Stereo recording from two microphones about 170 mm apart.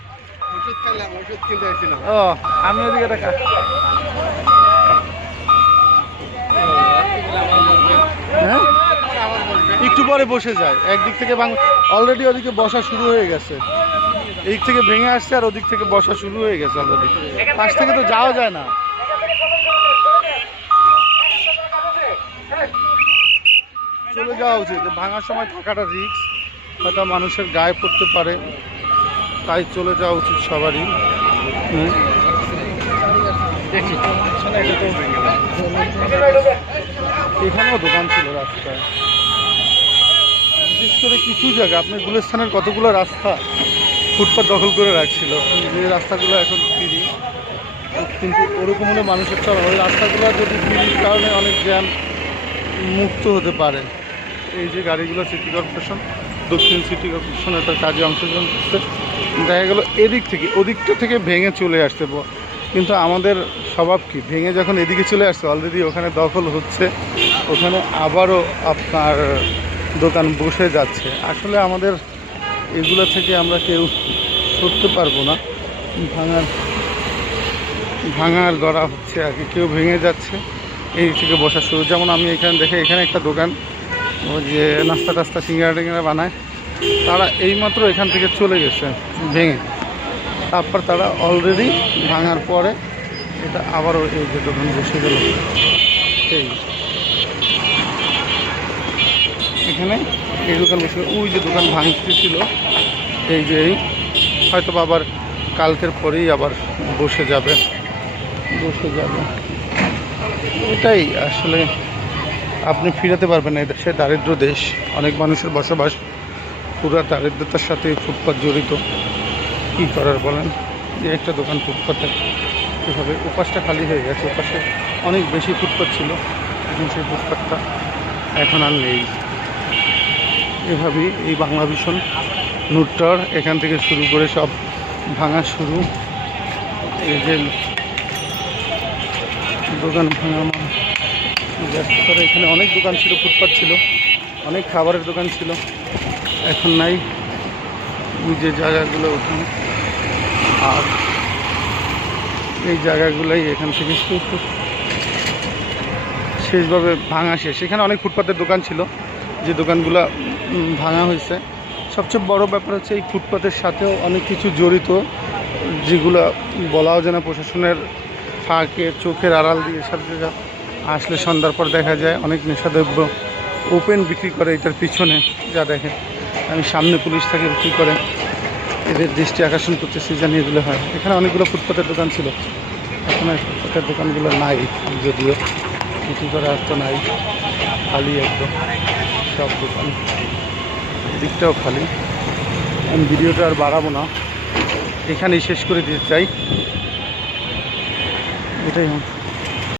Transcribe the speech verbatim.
ও আমি ওদিকে দেখা হ্যাঁ একটু পরে বসে যায় একদিক থেকে অলরেডি ওদিকে বসা শুরু হয়ে গেছে এদিক থেকে ভেঙে আসছে আর ওদিক থেকে বসা শুরু হয়ে গেছে অলরেডি পাশ থেকে তো যাওয়া যায় না চলে যাওয়া উচিত ভাঙার সময় থাকাটা রিস্ক হয়তো মানুষের গায়ে পড়তে পারে তাই চলে যাওয়া উচিত সবারই এখানেও দোকান ছিল রাস্তায় বিশেষ করে কিছু জায়গা আপনি গুলিস্তানের কতগুলো রাস্তা ফুটপাত দখল করে রাখছিল যে রাস্তাগুলো এখন ফ্রি কিন্তু ওরকম হলে মানুষের চলা ওই রাস্তাগুলো যদি ফ্রির কারণে অনেক জ্যাম মুক্ত হতে পারে এই যে গাড়িগুলো সিটি কর্পোরেশন দক্ষিণ সিটি কর্পোরেশন একটা কাজে অংশগ্রহণ করছে দেখা গেল এদিক থেকে ওদিকটা থেকে ভেঙে চলে আসতে কিন্তু আমাদের স্বভাব কি ভেঙে যখন এদিকে চলে আসছে অলরেডি ওখানে দখল হচ্ছে ওখানে আবারও আপনার দোকান বসে যাচ্ছে আসলে আমাদের এগুলো থেকে আমরা কেউ সরতে পারবো না ভাঙার ভাঙার গড়া হচ্ছে আর কি কেউ ভেঙে যাচ্ছে এই থেকে বসা শুরু যেমন আমি এখানে দেখে এখানে একটা দোকান ওই যে নাস্তা টাস্তা সিঙ্গারা টিঙ্গারা বানায় তারা এইমাত্র এখান থেকে চলে গেছে ভেঙে তারপর তারা অলরেডি ভাঙার পরে এটা আবারও এই যে দোকান বসে গেল এই এখানে এই দোকান বসে ওই যে দোকান ভাঙতেছিল এই যে এই হয়তো আবার কালকের পরেই আবার বসে যাবে বসে যাবে এটাই আসলে আপনি ফিরাতে পারবেন না এটা সে দারিদ্র দেশ অনেক মানুষের বসবাস পুরো দারিদ্রতার সাথে ফুটপাত জড়িত কী করার বলেন যে একটা দোকান ফুটপাতে কীভাবে উপাসটা খালি হয়ে গেছে উপাসে অনেক বেশি ফুটপাত ছিল এখন সেই ফুটপাতটা এখন আর নেই এভাবেই এই বাংলা ভীষণ নুট্টার এখান থেকে শুরু করে সব ভাঙা শুরু এই যে দোকান ভাঙা করে এখানে অনেক দোকান ছিল ফুটপাত ছিল অনেক খাবারের দোকান ছিল এখন নাই যে জায়গাগুলো ওখানে আর এই জায়গাগুলোই এখান থেকে শেষভাবে ভাঙা শেষ এখানে অনেক ফুটপাতের দোকান ছিল যে দোকানগুলো ভাঙা হয়েছে সবচেয়ে বড় ব্যাপার হচ্ছে এই ফুটপাতের সাথেও অনেক কিছু জড়িত যেগুলো বলাও যায় না প্রশাসনের ফাঁকে চোখের আড়াল দিয়ে সাথে আসলে সন্ধ্যার পর দেখা যায় অনেক নেশাদ্রব্য ওপেন বিক্রি করে এটার পিছনে যা দেখে আমি সামনে পুলিশ থাকে বিক্রি করে এদের দৃষ্টি আকর্ষণ করতেছি জানি এগুলো হয় এখানে অনেকগুলো ফুটপাতের দোকান ছিল এখন আর ফুটপাতের দোকানগুলো নাই যদিও বিক্রি করে আর তো নাই খালি একদম সব দোকান দিকটাও খালি আমি ভিডিওটা আর বাড়াবো না এখানেই শেষ করে দিতে চাই এটাই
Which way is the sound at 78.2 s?
5° left (ahead or behind).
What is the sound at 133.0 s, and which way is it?
Speech, 5° right (ahead or behind).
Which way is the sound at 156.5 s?
15° left (ahead or behind).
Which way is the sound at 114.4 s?
Centre (ahead or behind).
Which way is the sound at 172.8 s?
15° right (ahead or behind).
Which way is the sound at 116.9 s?
10° left (ahead or behind).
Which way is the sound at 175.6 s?
Centre (ahead or behind).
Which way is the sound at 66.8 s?
10° left (ahead or behind).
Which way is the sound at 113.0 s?
10° right (ahead or behind).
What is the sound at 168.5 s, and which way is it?
Speech, 5° right (ahead or behind).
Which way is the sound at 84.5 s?
5° right (ahead or behind).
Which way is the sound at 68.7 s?
15° left (ahead or behind).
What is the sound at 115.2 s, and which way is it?
Speech, 15° left (ahead or behind).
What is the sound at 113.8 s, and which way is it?
Speech, 10° left (ahead or behind).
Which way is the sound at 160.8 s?
30° left (ahead or behind).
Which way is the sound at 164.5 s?
25° left (ahead or behind).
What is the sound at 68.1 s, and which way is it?
Speech, centre (ahead or behind).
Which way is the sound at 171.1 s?
Centre (ahead or behind).